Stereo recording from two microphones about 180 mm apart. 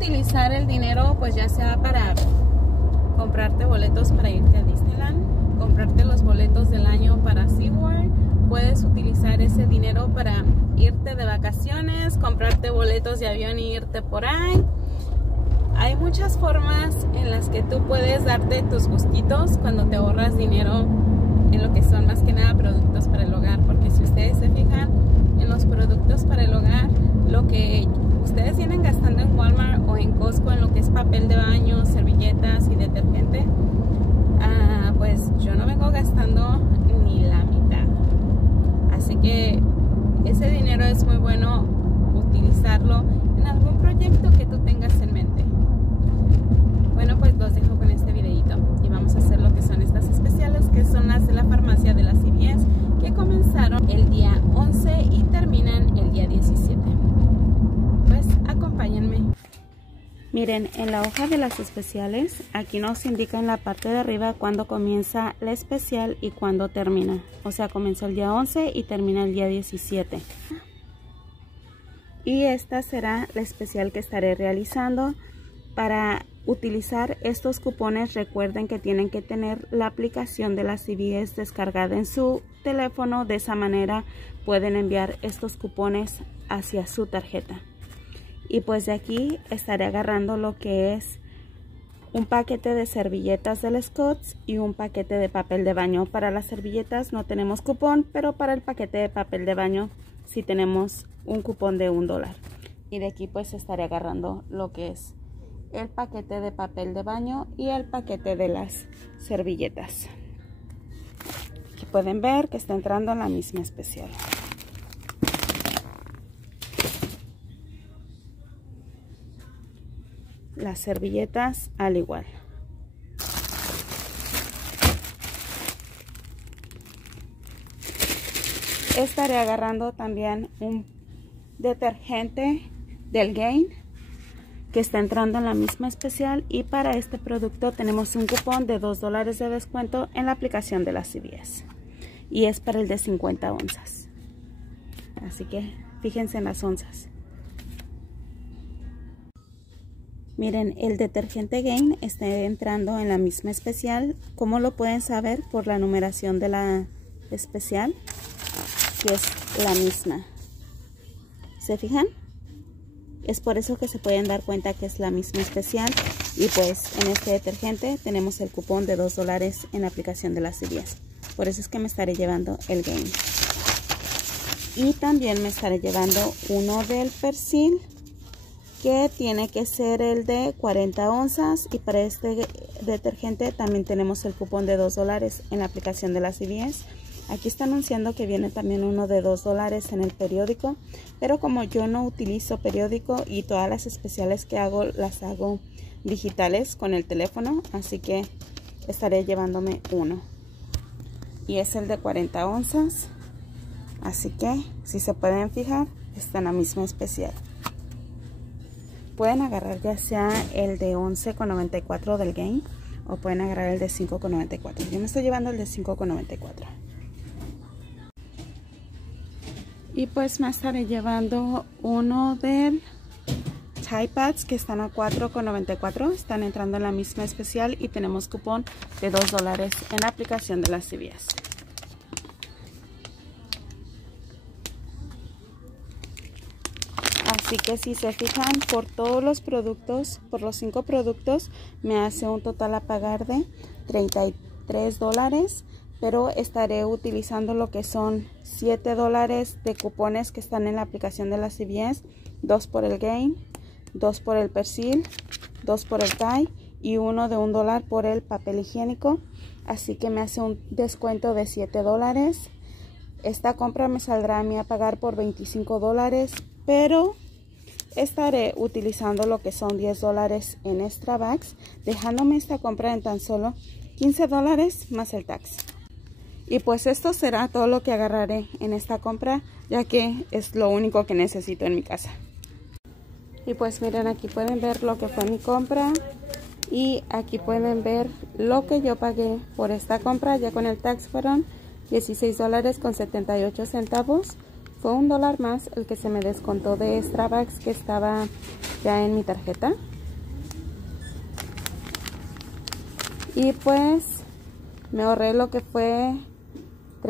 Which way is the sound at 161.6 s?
15° left (ahead or behind).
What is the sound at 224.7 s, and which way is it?
A woman's voice, 5° right (ahead or behind).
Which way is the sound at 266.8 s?
35° left (ahead or behind).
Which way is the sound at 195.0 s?
30° left (ahead or behind).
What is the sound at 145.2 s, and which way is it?
Speech, 10° left (ahead or behind).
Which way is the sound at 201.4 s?
5° left (ahead or behind).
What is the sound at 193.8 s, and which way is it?
A woman's voice, 35° left (ahead or behind).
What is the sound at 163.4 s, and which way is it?
Speech, 15° left (ahead or behind).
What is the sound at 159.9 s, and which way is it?
Speech, 15° left (ahead or behind).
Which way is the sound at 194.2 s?
15° left (ahead or behind).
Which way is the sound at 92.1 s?
10° left (ahead or behind).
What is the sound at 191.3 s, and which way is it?
A woman's voice, centre (ahead or behind).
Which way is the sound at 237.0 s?
5° left (ahead or behind).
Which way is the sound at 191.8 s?
10° left (ahead or behind).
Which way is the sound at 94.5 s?
15° left (ahead or behind).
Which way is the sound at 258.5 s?
20° left (ahead or behind).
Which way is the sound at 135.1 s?
5° left (ahead or behind).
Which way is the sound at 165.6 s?
15° left (ahead or behind).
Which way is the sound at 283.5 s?
5° left (ahead or behind).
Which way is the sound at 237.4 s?
10° right (ahead or behind).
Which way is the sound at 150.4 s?
10° left (ahead or behind).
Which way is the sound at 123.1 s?
15° left (ahead or behind).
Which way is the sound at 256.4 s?
10° left (ahead or behind).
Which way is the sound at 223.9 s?
5° left (ahead or behind).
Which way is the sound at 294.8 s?
10° left (ahead or behind).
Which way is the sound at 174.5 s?
30° left (ahead or behind).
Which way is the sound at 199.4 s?
45° left (ahead or behind).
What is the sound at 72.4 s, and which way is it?
A woman's voice, 10° left (ahead or behind).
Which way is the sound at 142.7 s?
20° left (ahead or behind).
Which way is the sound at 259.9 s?
25° left (ahead or behind).